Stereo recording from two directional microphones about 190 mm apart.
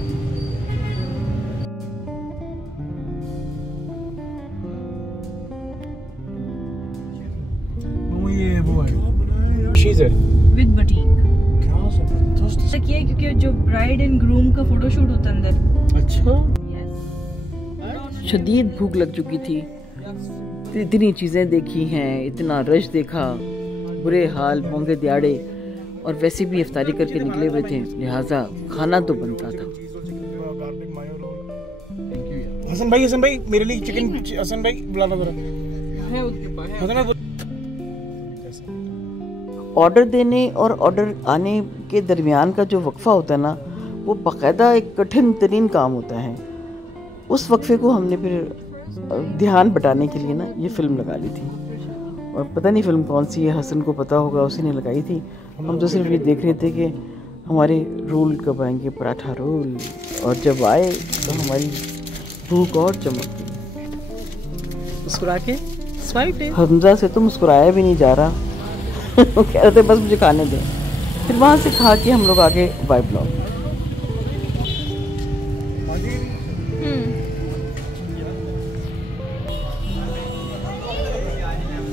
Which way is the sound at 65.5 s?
25° right (ahead or behind).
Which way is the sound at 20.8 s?
5° left (ahead or behind).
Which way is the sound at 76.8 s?
10° left (ahead or behind).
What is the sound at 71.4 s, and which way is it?
Speech, centre (ahead or behind).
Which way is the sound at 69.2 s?
5° left (ahead or behind).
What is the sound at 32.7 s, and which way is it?
A man's voice, 45° right (ahead or behind).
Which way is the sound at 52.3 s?
5° left (ahead or behind).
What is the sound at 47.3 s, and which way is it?
A woman's voice, centre (ahead or behind).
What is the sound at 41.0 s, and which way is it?
A woman's voice, centre (ahead or behind).